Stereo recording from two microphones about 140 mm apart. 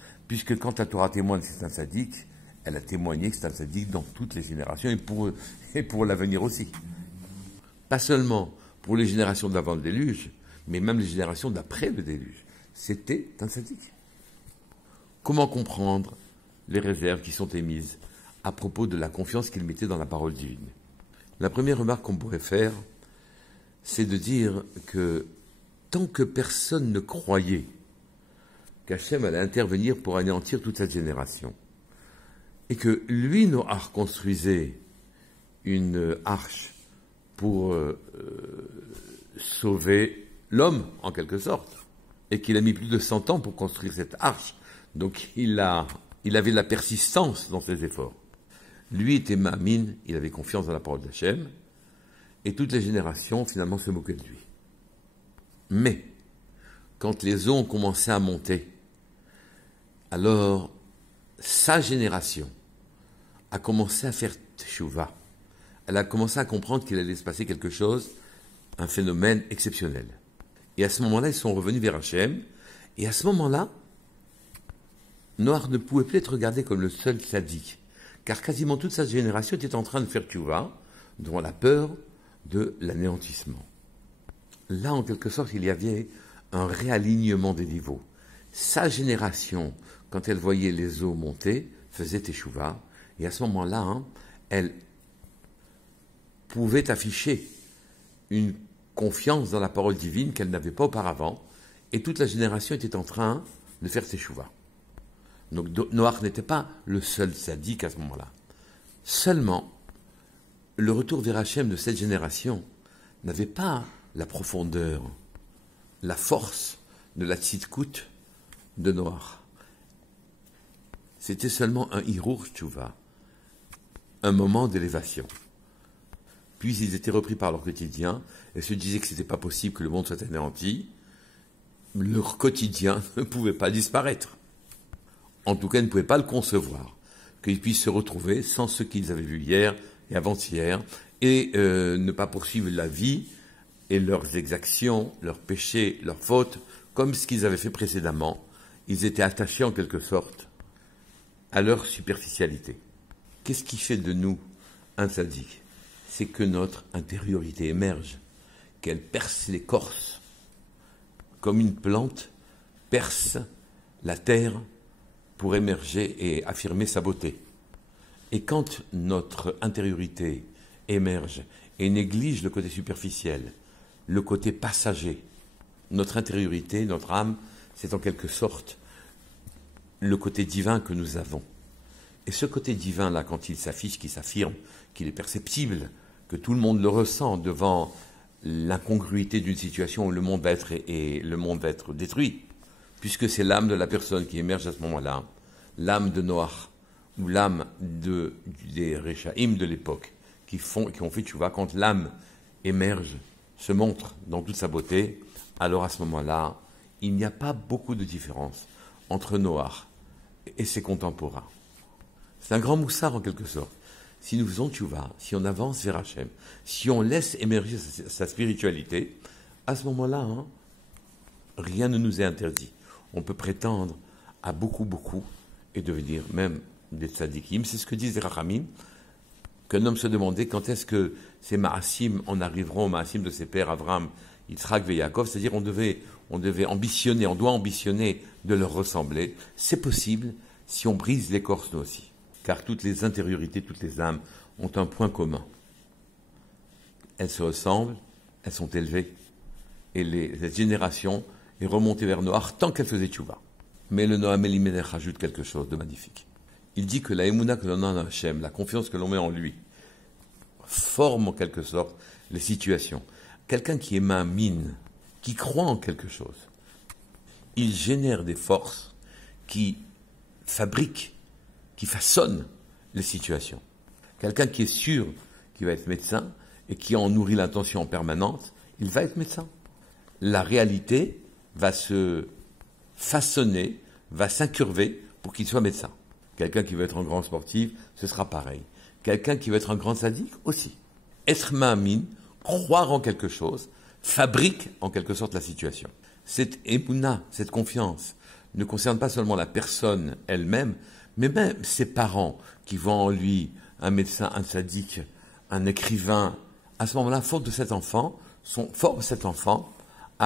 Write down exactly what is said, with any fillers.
Puisque quand la Torah témoigne que c'est un tzaddik, elle a témoigné que c'est un tzaddik dans toutes les générations et pour, et pour l'avenir aussi. Pas seulement pour les générations d'avant le déluge, mais même les générations d'après le déluge. C'était un tzaddik. Comment comprendre les réserves qui sont émises à propos de la confiance qu'il mettait dans la parole divine? La première remarque qu'on pourrait faire, c'est de dire que tant que personne ne croyait qu'Hachem allait intervenir pour anéantir toute cette génération, et que lui, Noach, construisait une arche pour euh, sauver l'homme, en quelque sorte, et qu'il a mis plus de cent ans pour construire cette arche, donc il, a, il avait de la persistance dans ses efforts. Lui était ma'amin, il avait confiance dans la parole d'Hachem, et toutes les générations, finalement, se moquaient de lui. Mais, quand les eaux ont commencé à monter, alors, sa génération a commencé à faire teshuva. Elle a commencé à comprendre qu'il allait se passer quelque chose, un phénomène exceptionnel. Et à ce moment-là, ils sont revenus vers Hachem, et à ce moment-là, Noach ne pouvait plus être regardé comme le seul tzaddik, car quasiment toute sa génération était en train de faire teshuva, dont la peur de l'anéantissement. Là, en quelque sorte, il y avait un réalignement des niveaux. Sa génération, quand elle voyait les eaux monter, faisait teshuva, et à ce moment-là, hein, elle pouvait afficher une confiance dans la parole divine qu'elle n'avait pas auparavant, et toute la génération était en train de faire teshuva. Donc Noach n'était pas le seul tzaddik à ce moment-là. Seulement, le retour vers Hachem de cette génération n'avait pas la profondeur, la force de la tzidkout de Noach. C'était seulement un hirur tshuva, un moment d'élévation. Puis ils étaient repris par leur quotidien et se disaient que ce n'était pas possible que le monde soit anéanti. Leur quotidien ne pouvait pas disparaître. En tout cas, ils ne pouvaient pas le concevoir, qu'ils puissent se retrouver sans ce qu'ils avaient vu hier et avant-hier, et euh, ne pas poursuivre la vie et leurs exactions, leurs péchés, leurs fautes, comme ce qu'ils avaient fait précédemment. Ils étaient attachés en quelque sorte à leur superficialité. Qu'est-ce qui fait de nous un tzaddik? C'est que notre intériorité émerge, qu'elle perce l'écorce comme une plante perce la terre pour émerger et affirmer sa beauté. Et quand notre intériorité émerge et néglige le côté superficiel, le côté passager, notre intériorité, notre âme, c'est en quelque sorte le côté divin que nous avons. Et ce côté divin-là, quand il s'affiche, qu'il s'affirme, qu'il est perceptible, que tout le monde le ressent devant l'incongruité d'une situation où le monde va être, et le monde va être détruit, puisque c'est l'âme de la personne qui émerge à ce moment-là, l'âme de Noach, ou l'âme de, des Réchaïm de l'époque, qui, font, qui ont fait tchouva, quand l'âme émerge, se montre dans toute sa beauté, alors à ce moment-là, il n'y a pas beaucoup de différence entre Noach et ses contemporains. C'est un grand moussard en quelque sorte. Si nous faisons tchouva, si on avance vers Hachem, si on laisse émerger sa, sa spiritualité, à ce moment-là, hein, rien ne nous est interdit. On peut prétendre à beaucoup, beaucoup et devenir même des tzadikim. C'est ce que disent les Rachamim, qu'un homme se demandait quand est-ce que ces Ma'asim en arriveront aux Ma'asim de ses pères, Avraham, Yitzhak et Yaakov, c'est-à-dire on devait, on devait ambitionner, on doit ambitionner de leur ressembler. C'est possible si on brise l'écorce nous aussi. Car toutes les intériorités, toutes les âmes ont un point commun. Elles se ressemblent, elles sont élevées. Et les, les générations est remontée vers Noach tant qu'elle faisait tchouva. Mais le Noam Elimelech rajoute quelque chose de magnifique. Il dit que la émouna que l'on a en Hachem, la confiance que l'on met en lui, forme en quelque sorte les situations. Quelqu'un qui est ma'amine, qui croit en quelque chose, il génère des forces qui fabriquent, qui façonnent les situations. Quelqu'un qui est sûr qu'il va être médecin et qui en nourrit l'intention permanente, il va être médecin. La réalité va se façonner, va s'incurver pour qu'il soit médecin. Quelqu'un qui veut être un grand sportif, ce sera pareil. Quelqu'un qui veut être un grand sadique, aussi. Être ma'amine, croire en quelque chose, fabrique en quelque sorte la situation. Cette émouna, cette confiance, ne concerne pas seulement la personne elle-même, mais même ses parents qui voient en lui un médecin, un sadique, un écrivain. À ce moment-là, faute de cet enfant, son, forme cet enfant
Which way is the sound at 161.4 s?
5° left (ahead or behind).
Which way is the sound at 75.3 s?
Centre (ahead or behind).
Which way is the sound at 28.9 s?
20° left (ahead or behind).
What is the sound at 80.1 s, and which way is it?
A man's voice, 15° left (ahead or behind).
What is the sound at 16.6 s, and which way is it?
A man's voice, 10° left (ahead or behind).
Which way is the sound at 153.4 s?
Centre (ahead or behind).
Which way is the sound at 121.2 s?
Centre (ahead or behind).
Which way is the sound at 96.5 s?
Centre (ahead or behind).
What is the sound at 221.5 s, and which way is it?
A man's voice, centre (ahead or behind).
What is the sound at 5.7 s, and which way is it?
Speech, 20° left (ahead or behind).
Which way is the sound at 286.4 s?
10° left (ahead or behind).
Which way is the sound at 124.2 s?
Centre (ahead or behind).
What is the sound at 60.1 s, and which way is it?
Speech, centre (ahead or behind).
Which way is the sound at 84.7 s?
5° left (ahead or behind).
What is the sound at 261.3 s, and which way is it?
Speech, 5° left (ahead or behind).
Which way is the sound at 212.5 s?
Centre (ahead or behind).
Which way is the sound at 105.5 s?
5° left (ahead or behind).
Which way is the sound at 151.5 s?
10° left (ahead or behind).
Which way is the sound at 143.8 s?
15° left (ahead or behind).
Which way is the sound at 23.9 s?
5° left (ahead or behind).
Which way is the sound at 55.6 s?
Centre (ahead or behind).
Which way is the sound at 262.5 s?
5° left (ahead or behind).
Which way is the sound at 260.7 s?
Centre (ahead or behind).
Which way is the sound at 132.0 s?
5° right (ahead or behind).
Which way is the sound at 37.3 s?
5° left (ahead or behind).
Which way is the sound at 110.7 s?
Centre (ahead or behind).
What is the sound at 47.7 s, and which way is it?
Speech, 10° left (ahead or behind).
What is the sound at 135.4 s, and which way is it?
A man's voice, centre (ahead or behind).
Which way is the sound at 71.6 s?
Centre (ahead or behind).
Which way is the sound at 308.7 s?
Centre (ahead or behind).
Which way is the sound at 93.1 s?
Centre (ahead or behind).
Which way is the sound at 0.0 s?
10° left (ahead or behind).